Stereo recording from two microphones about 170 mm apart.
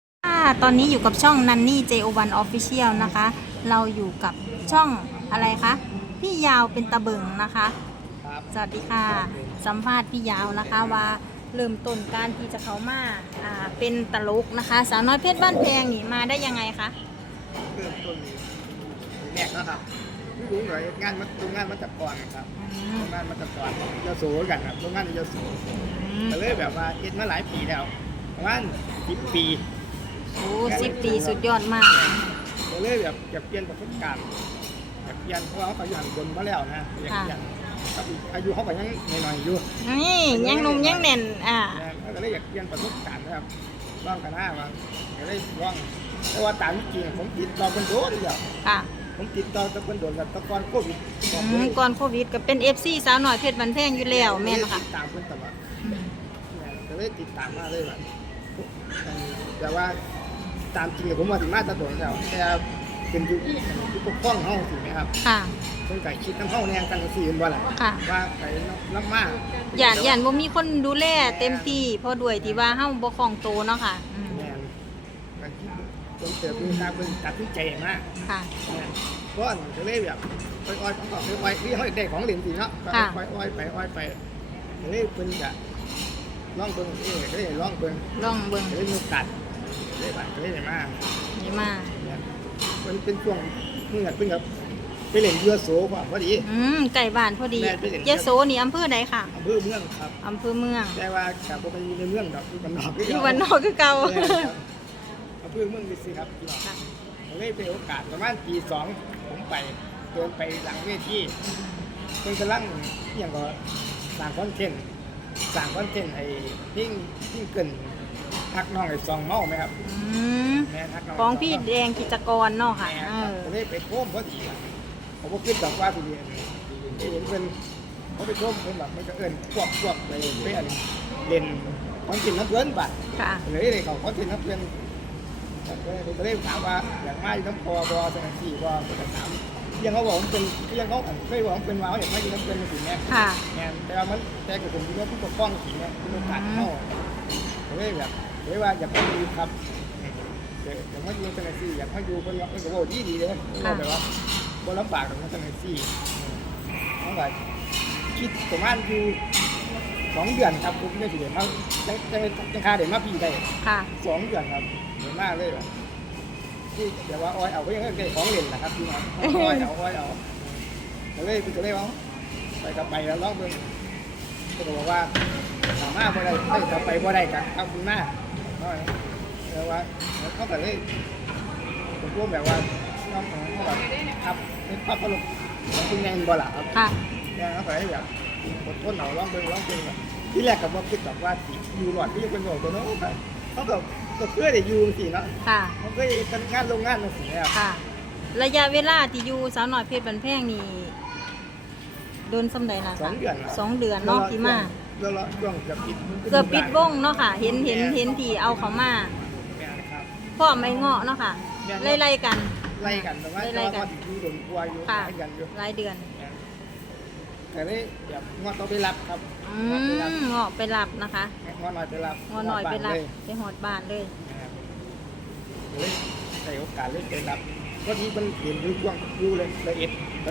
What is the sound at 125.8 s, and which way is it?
Speech, 5° left (ahead or behind).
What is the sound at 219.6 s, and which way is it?
A woman's voice, 5° right (ahead or behind).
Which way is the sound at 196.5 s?
5° left (ahead or behind).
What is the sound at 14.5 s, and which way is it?
Speech, 25° left (ahead or behind).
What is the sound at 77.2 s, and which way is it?
Speech, centre (ahead or behind).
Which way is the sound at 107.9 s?
5° left (ahead or behind).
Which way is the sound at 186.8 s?
10° right (ahead or behind).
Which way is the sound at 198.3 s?
5° right (ahead or behind).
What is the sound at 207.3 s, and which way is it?
A woman's voice, 10° right (ahead or behind).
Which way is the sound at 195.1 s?
10° right (ahead or behind).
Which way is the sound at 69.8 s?
Centre (ahead or behind).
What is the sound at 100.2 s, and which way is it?
Speech, centre (ahead or behind).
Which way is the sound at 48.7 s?
5° right (ahead or behind).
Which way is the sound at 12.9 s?
15° right (ahead or behind).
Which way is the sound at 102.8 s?
Centre (ahead or behind).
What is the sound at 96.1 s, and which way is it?
Speech, 5° left (ahead or behind).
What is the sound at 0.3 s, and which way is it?
Speech, 10° right (ahead or behind).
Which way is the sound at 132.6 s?
5° right (ahead or behind).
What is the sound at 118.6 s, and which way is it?
Speech, 5° left (ahead or behind).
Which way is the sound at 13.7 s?
Centre (ahead or behind).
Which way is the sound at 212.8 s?
5° left (ahead or behind).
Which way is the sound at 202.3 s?
15° right (ahead or behind).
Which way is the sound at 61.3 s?
Centre (ahead or behind).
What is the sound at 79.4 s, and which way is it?
Speech, centre (ahead or behind).